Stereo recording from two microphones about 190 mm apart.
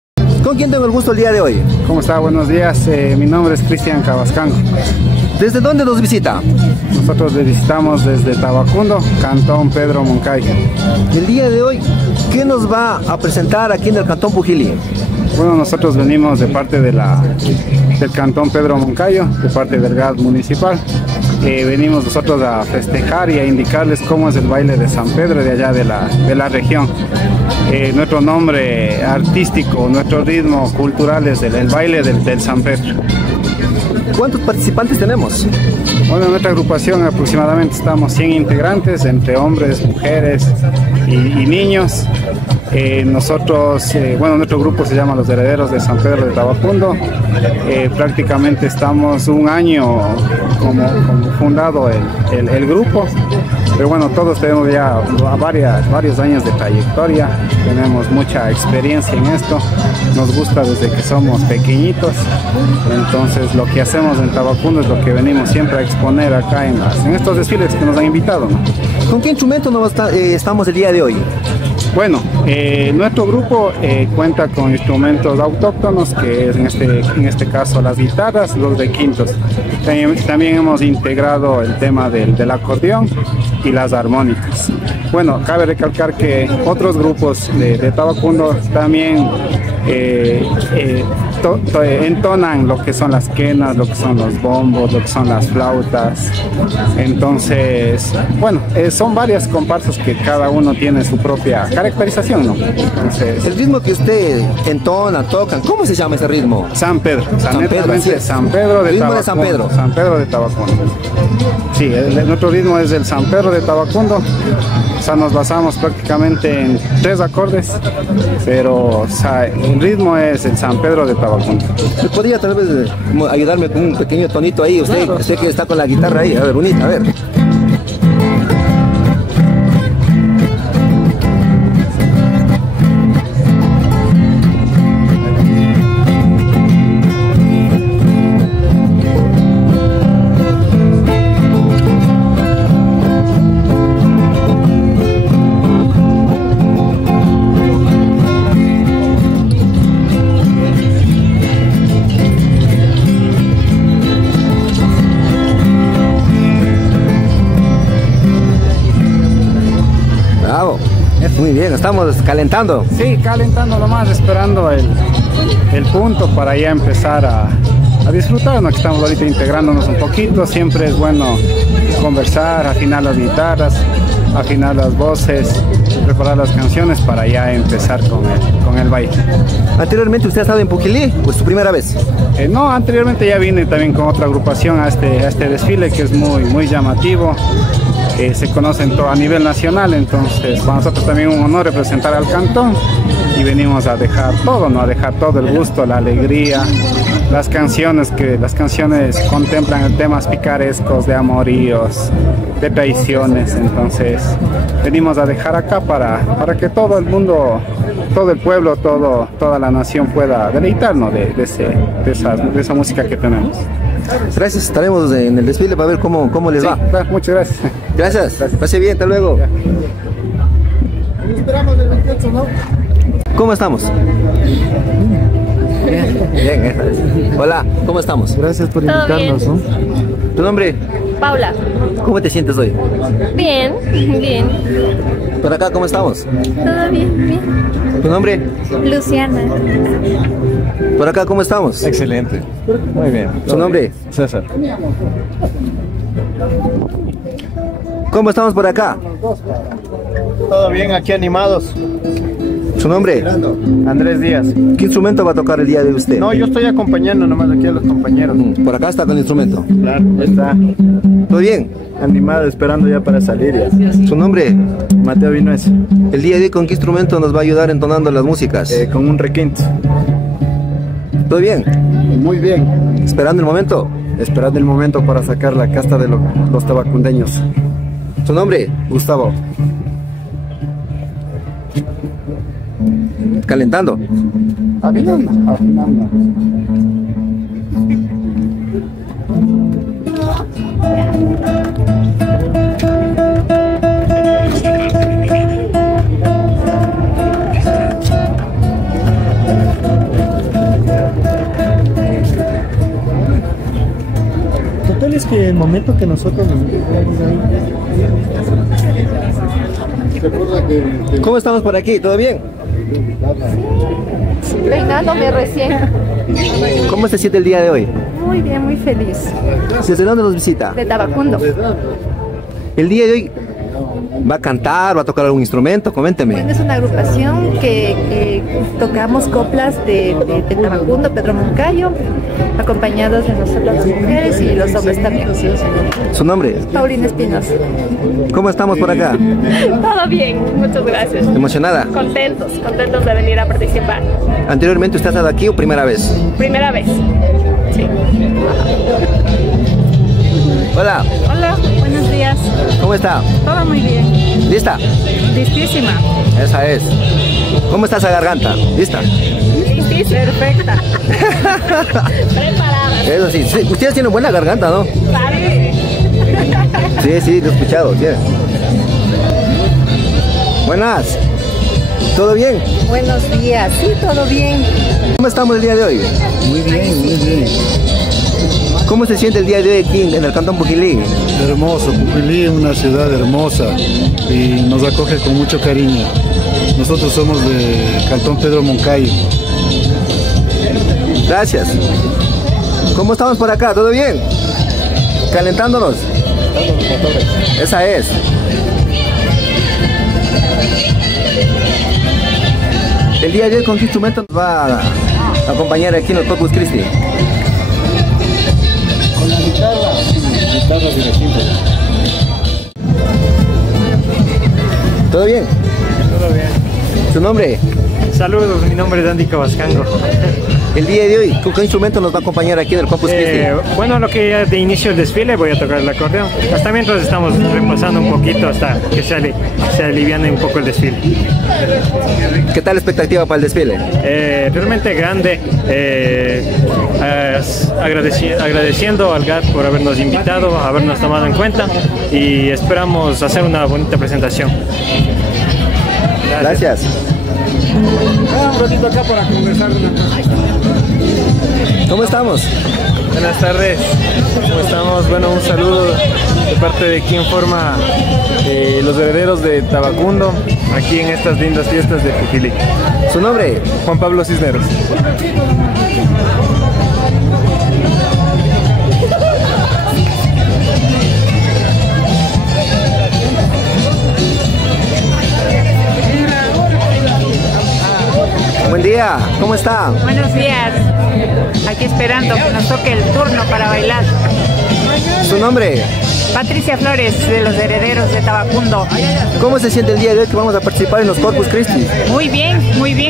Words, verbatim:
¿Con quién tengo el gusto el día de hoy? ¿Cómo está? Buenos días, eh, mi nombre es Cristian Cabascango. ¿Desde dónde nos visita? Nosotros le visitamos desde Tabacundo, Cantón Pedro Moncay. El día de hoy, ¿qué nos va a presentar aquí en el Cantón Pujilí? Bueno, nosotros venimos de parte de la, del Cantón Pedro Moncayo, de parte del G A D municipal. Eh, venimos nosotros a festejar y a indicarles cómo es el baile de San Pedro de allá de la, de la región. Eh, nuestro nombre artístico, nuestro ritmo cultural es el, el baile del, del San Pedro. ¿Cuántos participantes tenemos? Bueno, en nuestra agrupación aproximadamente estamos cien integrantes, entre hombres, mujeres y, y niños. Eh, nosotros, eh, bueno, nuestro grupo se llama Los Herederos de San Pedro de Tabacundo. Eh, prácticamente estamos un año como, como fundado el, el, el grupo, pero bueno, todos tenemos ya varias, varios años de trayectoria, tenemos mucha experiencia en esto, nos gusta desde que somos pequeñitos, entonces lo que hacemos en Tabacundo es lo que venimos siempre a exponer acá en, las, en estos desfiles que nos han invitado, ¿no? ¿Con qué instrumento nos está, eh, estamos el día de hoy? Bueno, eh, nuestro grupo eh, cuenta con instrumentos autóctonos, que es en este, en este caso las guitarras, los requintos. También, también hemos integrado el tema del, del acordeón y las armónicas. Bueno, cabe recalcar que otros grupos de, de Tabacundo también eh, eh, to, to, entonan lo que son las quenas, lo que son los bombos, lo que son las flautas. Entonces, bueno, eh, son varias comparsas que cada uno tiene su propia caracterización, ¿no? Entonces, el ritmo que usted entona, tocan, ¿cómo se llama ese ritmo? San Pedro. San, San Pedro, sí. San Pedro de ritmo de San Pedro. San Pedro de Tabacundo. Sí, el, nuestro ritmo es el San Pedro de Tabacundo. O sea, nos basamos prácticamente en tres acordes, pero o sea, el ritmo es el San Pedro de Tabacundo. ¿Me podría tal vez ayudarme con un pequeño tonito ahí? Usted, claro. Usted que está con la guitarra ahí, a ver, bonita, a ver. Muy bien, estamos calentando. Sí, calentando nomás, esperando el, el punto para ya empezar a, a disfrutar, ¿no? Que estamos ahorita integrándonos un poquito, siempre es bueno conversar, afinar las guitarras, afinar las voces, preparar las canciones para ya empezar con el, con el baile. ¿Anteriormente usted ha estado en Pujilí o es su primera vez? Eh, no, anteriormente ya vine también con otra agrupación a este, a este desfile que es muy, muy llamativo. Eh, se conocen todo a nivel nacional, entonces para nosotros también un honor representar al cantón y venimos a dejar todo, ¿no? A dejar todo el gusto, la alegría, las canciones que las canciones contemplan temas picarescos de amoríos, de traiciones, entonces venimos a dejar acá para, para que todo el mundo, todo el pueblo, todo, toda la nación pueda deleitarnos de, de, ese, de, esa, de esa música que tenemos. Gracias, estaremos en el desfile para ver cómo, cómo les sí, va. Muchas gracias. Gracias, gracias. Pase bien, hasta luego. Ya. Nos esperamos el veintiocho, ¿no? ¿Cómo estamos? Bien, bien, eh. Hola, ¿cómo estamos? Gracias por invitarnos, ¿no? ¿Tu nombre? Paula. ¿Cómo te sientes hoy? Bien, bien. ¿Por acá cómo estamos? Todo bien, bien. ¿Tu nombre? Luciana. ¿Por acá cómo estamos? Excelente. Muy bien. ¿Tu nombre? César. ¿Cómo estamos por acá? Todo bien, aquí animados. ¿Su nombre? Andrés Díaz. ¿Qué instrumento va a tocar el día de usted? No, yo estoy acompañando nomás aquí a los compañeros. ¿Por acá está con el instrumento? Claro, está. ¿Todo bien? Animado, esperando ya para salir ya. ¿Su nombre? Mateo Vinuez. ¿El día de hoy con qué instrumento nos va a ayudar entonando las músicas? Eh, con un requinto. ¿Todo bien? Muy bien. ¿Esperando el momento? Esperando el momento para sacar la casta de lo, los tabacundeños. ¿Su nombre? Gustavo. ¿Calentando? Afinando, afinando. Total es que el momento que nosotros nos... ¿Cómo estamos por aquí? ¿Todo bien? Peinándome recién. ¿Cómo se siente el día de hoy? Muy bien, muy feliz. ¿Desde dónde nos visita? De Tabacundo. El día de hoy ¿va a cantar? ¿Va a tocar algún instrumento? Coménteme. Bueno, es una agrupación que, que tocamos coplas de, de, de Tabacundo, Pedro Moncayo, acompañados de nosotros las mujeres y los hombres también. ¿Su nombre? Paulina Espinosa. ¿Cómo estamos por acá? Todo bien, muchas gracias. ¿Emocionada? Contentos, contentos de venir a participar. ¿Anteriormente usted ha estado aquí o primera vez? Primera vez, sí. Hola. Hola, buenos días. ¿Cómo está? Todo muy bien. ¿Lista? Listísima. Esa es. ¿Cómo está esa garganta? ¿Lista? Listísima. Perfecta. Preparada. Eso sí. sí. Ustedes tienen buena garganta, ¿no? Vale. Sí, sí, lo he escuchado. Sí. Buenas. ¿Todo bien? Buenos días. Sí, todo bien. ¿Cómo estamos el día de hoy? Muy bien, muy bien. ¿Cómo se siente el día de hoy aquí en el Cantón Puquilí? Hermoso, Puquilí es una ciudad hermosa y nos acoge con mucho cariño. Nosotros somos de Cantón Pedro Moncayo. Gracias. ¿Cómo estamos por acá? ¿Todo bien? ¿Calentándonos? Esa es. El día de hoy, ¿con qué instrumento nos va a acompañar aquí en el Corpus Christi? Con la guitarra, guitarra de requinto. ¿Todo bien? Todo bien. ¿Su nombre? Saludos, mi nombre es Andy Cabascango. El día de hoy, ¿con qué instrumento nos va a acompañar aquí en el Corpus Christi? Eh, bueno, lo que de inicio del desfile voy a tocar el acordeón. Hasta mientras estamos repasando un poquito hasta que se, ali se aliviane un poco el desfile. ¿Qué tal la expectativa para el desfile? Eh, realmente grande. Eh, agradeci agradeciendo al G A T por habernos invitado, habernos tomado en cuenta y esperamos hacer una bonita presentación. Gracias. Gracias. Un ratito acá para conversar. ¿Cómo estamos? Buenas tardes. ¿Cómo estamos? Bueno, un saludo de parte de quien forma eh, los herederos de Tabacundo aquí en estas lindas fiestas de Puquilí. ¿Su nombre? Juan Pablo Cisneros. Buen día, ¿cómo está? Buenos días, aquí esperando que nos toque el turno para bailar. ¿Su nombre? Patricia Flores, de los herederos de Tabacundo. ¿Cómo se siente el día de hoy que vamos a participar en los Corpus Christi? Muy bien, muy bien.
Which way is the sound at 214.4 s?
20° left (ahead or behind).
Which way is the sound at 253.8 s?
15° left (ahead or behind).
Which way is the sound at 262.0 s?
10° left (ahead or behind).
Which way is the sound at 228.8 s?
5° right (ahead or behind).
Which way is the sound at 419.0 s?
10° left (ahead or behind).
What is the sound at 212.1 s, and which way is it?
Speech, 5° left (ahead or behind).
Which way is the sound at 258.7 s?
30° left (ahead or behind).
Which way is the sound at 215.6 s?
25° left (ahead or behind).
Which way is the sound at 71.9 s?
Centre (ahead or behind).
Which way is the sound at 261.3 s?
Centre (ahead or behind).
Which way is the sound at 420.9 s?
Centre (ahead or behind).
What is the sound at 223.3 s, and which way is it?
Speech, 5° left (ahead or behind).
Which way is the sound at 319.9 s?
25° left (ahead or behind).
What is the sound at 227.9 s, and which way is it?
Speech, 25° left (ahead or behind).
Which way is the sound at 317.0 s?
5° right (ahead or behind).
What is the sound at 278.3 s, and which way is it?
Speech, centre (ahead or behind).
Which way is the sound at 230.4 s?
10° left (ahead or behind).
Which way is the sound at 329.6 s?
5° left (ahead or behind).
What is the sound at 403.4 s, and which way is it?
Speech, 5° left (ahead or behind).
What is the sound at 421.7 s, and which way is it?
Speech, 15° right (ahead or behind).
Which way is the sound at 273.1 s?
15° left (ahead or behind).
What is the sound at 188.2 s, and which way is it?
Speech, centre (ahead or behind).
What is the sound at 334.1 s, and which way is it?
Speech, 5° left (ahead or behind).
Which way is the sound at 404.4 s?
20° left (ahead or behind).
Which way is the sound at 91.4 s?
5° left (ahead or behind).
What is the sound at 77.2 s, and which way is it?
Speech, 5° left (ahead or behind).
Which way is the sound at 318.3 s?
10° left (ahead or behind).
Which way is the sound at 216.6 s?
5° left (ahead or behind).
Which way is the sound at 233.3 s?
5° right (ahead or behind).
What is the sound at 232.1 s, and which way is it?
Speech, 10° left (ahead or behind).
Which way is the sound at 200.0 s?
5° left (ahead or behind).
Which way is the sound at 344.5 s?
5° left (ahead or behind).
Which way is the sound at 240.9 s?
Centre (ahead or behind).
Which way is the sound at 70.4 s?
10° left (ahead or behind).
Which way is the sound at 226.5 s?
10° left (ahead or behind).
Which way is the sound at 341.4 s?
Centre (ahead or behind).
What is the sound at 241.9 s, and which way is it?
Speech, centre (ahead or behind).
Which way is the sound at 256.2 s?
Centre (ahead or behind).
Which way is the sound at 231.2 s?
10° right (ahead or behind).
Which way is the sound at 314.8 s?
5° right (ahead or behind).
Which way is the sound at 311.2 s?
25° left (ahead or behind).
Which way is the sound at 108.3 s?
Centre (ahead or behind).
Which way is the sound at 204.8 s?
5° left (ahead or behind).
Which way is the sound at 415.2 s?
20° left (ahead or behind).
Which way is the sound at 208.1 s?
5° left (ahead or behind).